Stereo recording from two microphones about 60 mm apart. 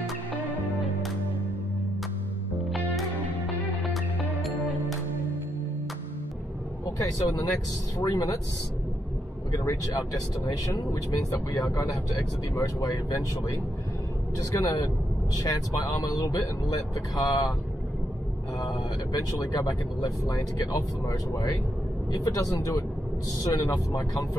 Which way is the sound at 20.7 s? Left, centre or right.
Left.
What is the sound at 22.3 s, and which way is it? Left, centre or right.
Speech, left.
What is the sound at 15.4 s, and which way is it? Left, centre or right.
Speech, left.